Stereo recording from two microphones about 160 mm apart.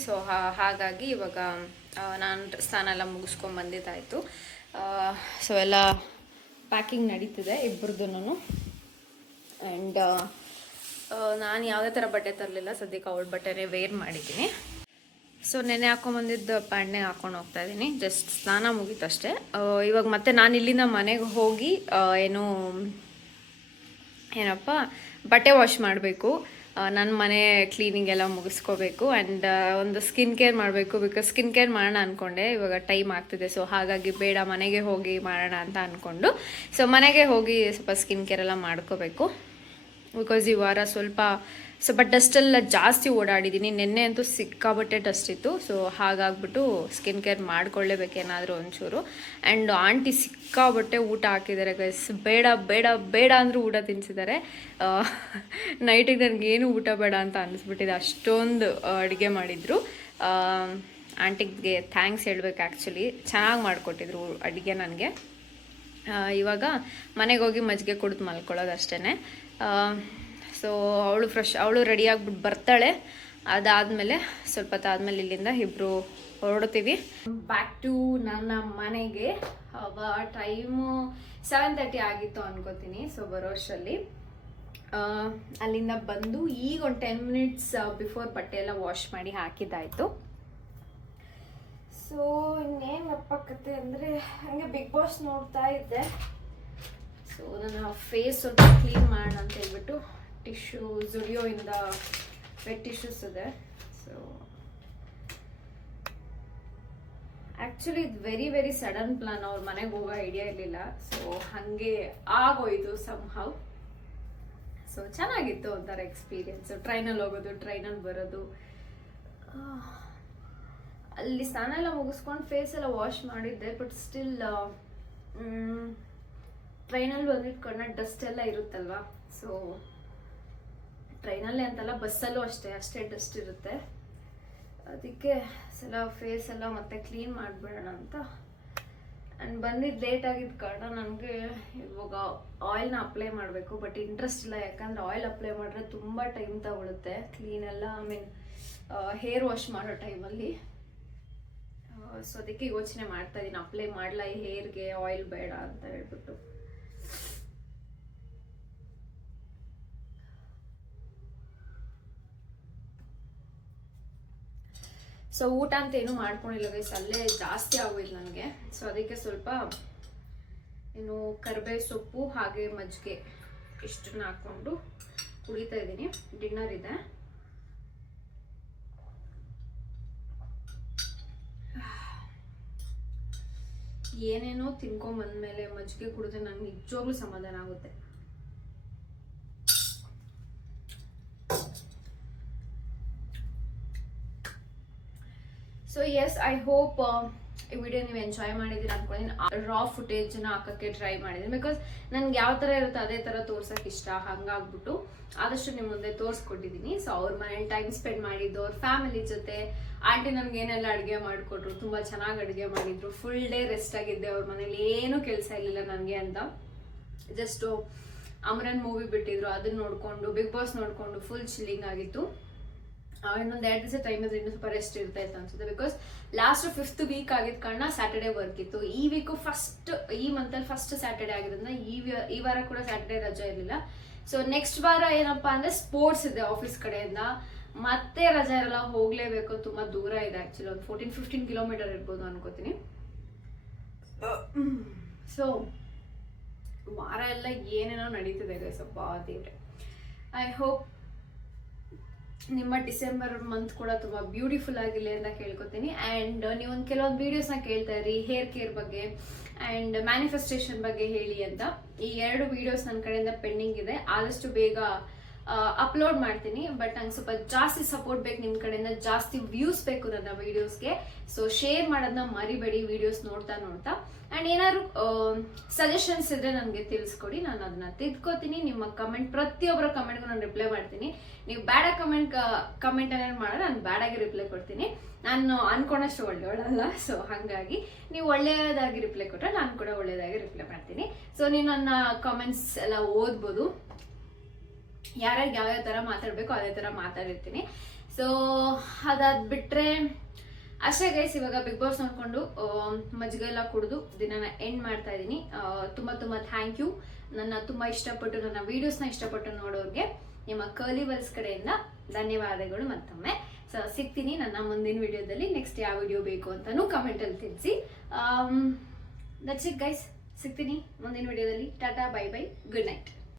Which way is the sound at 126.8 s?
5° left (ahead or behind).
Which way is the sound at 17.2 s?
Centre (ahead or behind).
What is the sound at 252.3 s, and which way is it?
A woman's voice, 5° left (ahead or behind).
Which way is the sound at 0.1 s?
5° left (ahead or behind).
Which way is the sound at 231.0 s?
Centre (ahead or behind).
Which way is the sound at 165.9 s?
Centre (ahead or behind).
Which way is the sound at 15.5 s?
5° right (ahead or behind).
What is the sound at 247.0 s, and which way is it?
A woman's voice, centre (ahead or behind).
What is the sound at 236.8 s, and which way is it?
A woman's voice, centre (ahead or behind).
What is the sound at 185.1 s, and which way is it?
A woman's voice, 5° left (ahead or behind).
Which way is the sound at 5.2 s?
30° left (ahead or behind).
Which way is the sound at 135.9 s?
5° left (ahead or behind).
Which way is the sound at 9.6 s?
35° left (ahead or behind).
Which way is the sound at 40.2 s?
10° right (ahead or behind).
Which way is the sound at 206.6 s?
Centre (ahead or behind).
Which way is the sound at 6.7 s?
55° left (ahead or behind).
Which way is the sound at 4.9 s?
5° left (ahead or behind).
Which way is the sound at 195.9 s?
5° left (ahead or behind).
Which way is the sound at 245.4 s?
5° left (ahead or behind).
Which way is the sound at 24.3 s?
5° right (ahead or behind).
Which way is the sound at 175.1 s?
5° left (ahead or behind).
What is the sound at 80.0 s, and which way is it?
A woman's voice, centre (ahead or behind).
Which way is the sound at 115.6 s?
5° left (ahead or behind).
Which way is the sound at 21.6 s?
5° right (ahead or behind).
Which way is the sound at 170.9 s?
5° left (ahead or behind).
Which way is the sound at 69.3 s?
5° right (ahead or behind).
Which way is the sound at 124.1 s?
10° left (ahead or behind).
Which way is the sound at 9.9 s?
55° left (ahead or behind).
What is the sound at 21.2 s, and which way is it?
A woman's voice, 5° left (ahead or behind).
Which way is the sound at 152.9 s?
10° left (ahead or behind).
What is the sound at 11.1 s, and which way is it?
A woman's voice, centre (ahead or behind).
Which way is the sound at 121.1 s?
Centre (ahead or behind).